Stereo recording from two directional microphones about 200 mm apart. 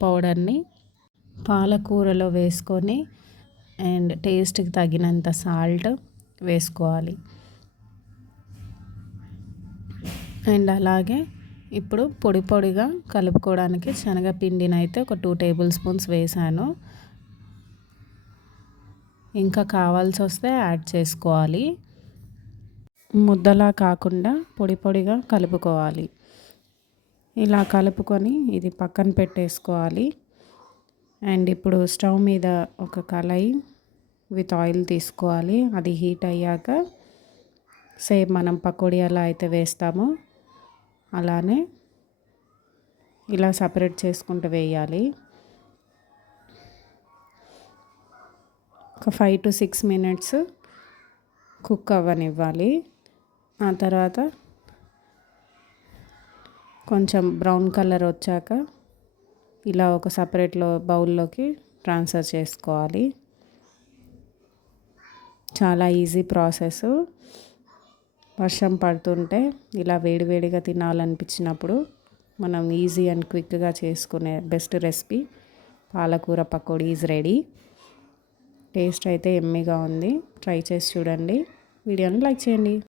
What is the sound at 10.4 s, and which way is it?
A woman's voice, 45° left (ahead or behind).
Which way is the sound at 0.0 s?
50° left (ahead or behind).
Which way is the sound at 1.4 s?
35° left (ahead or behind).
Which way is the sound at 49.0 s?
40° left (ahead or behind).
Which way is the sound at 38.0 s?
45° left (ahead or behind).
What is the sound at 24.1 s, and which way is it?
Speech, 35° left (ahead or behind).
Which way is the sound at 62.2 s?
45° left (ahead or behind).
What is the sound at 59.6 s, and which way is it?
Speech, 45° left (ahead or behind).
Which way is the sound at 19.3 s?
45° left (ahead or behind).